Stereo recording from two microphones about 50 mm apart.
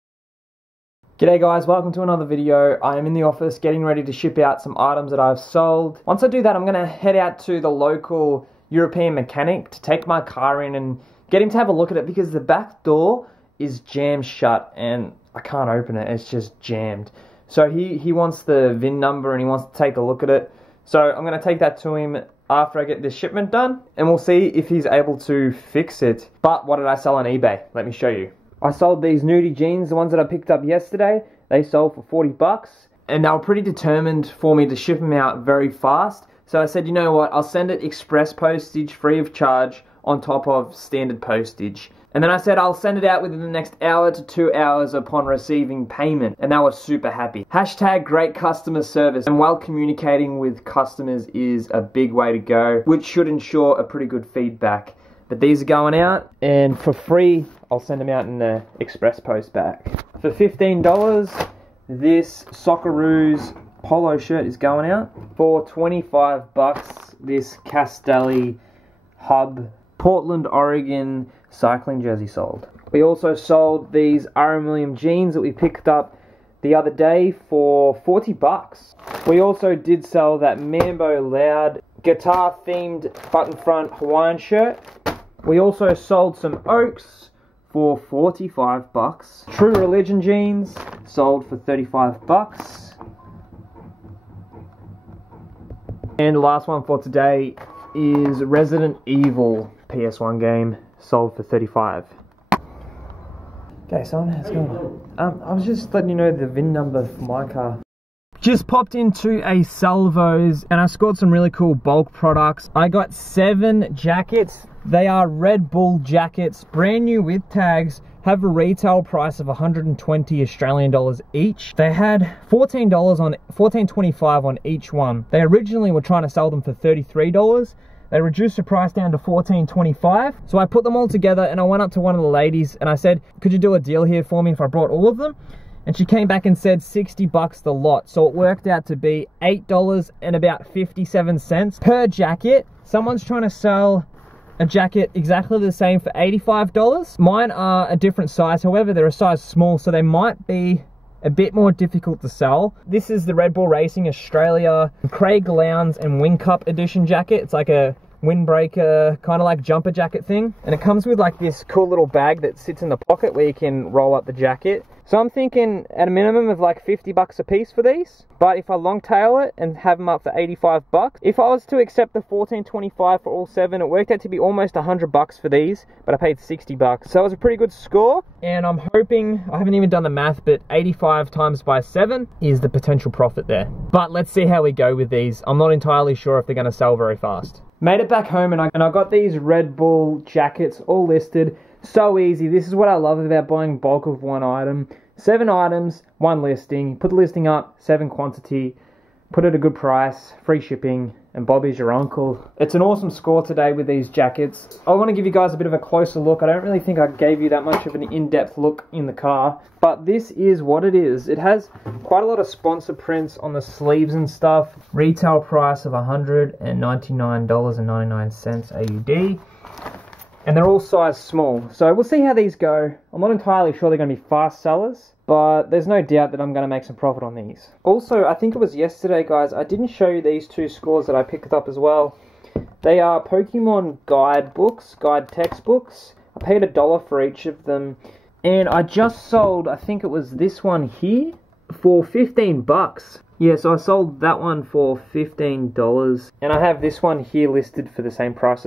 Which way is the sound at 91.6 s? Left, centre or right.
Centre.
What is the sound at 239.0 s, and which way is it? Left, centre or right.
Speech, centre.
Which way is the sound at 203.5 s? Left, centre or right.
Left.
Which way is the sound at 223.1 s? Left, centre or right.
Left.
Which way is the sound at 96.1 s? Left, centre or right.
Centre.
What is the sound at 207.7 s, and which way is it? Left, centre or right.
Speech, left.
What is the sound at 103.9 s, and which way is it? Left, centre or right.
Speech, centre.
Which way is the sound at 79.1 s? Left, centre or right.
Centre.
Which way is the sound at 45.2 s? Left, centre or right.
Centre.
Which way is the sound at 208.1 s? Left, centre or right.
Centre.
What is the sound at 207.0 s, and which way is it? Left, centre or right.
Speech, left.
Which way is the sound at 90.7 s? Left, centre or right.
Centre.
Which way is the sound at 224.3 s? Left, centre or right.
Centre.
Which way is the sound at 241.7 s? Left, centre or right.
Centre.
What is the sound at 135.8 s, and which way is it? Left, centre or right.
Speech, centre.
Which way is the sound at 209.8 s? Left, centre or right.
Centre.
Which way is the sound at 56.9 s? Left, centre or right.
Centre.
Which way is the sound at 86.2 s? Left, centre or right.
Centre.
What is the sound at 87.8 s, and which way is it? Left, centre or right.
Speech, centre.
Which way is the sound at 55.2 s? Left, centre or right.
Centre.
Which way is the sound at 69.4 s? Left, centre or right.
Centre.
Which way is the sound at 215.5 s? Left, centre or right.
Centre.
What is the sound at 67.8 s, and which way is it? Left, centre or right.
Speech, centre.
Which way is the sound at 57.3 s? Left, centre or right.
Centre.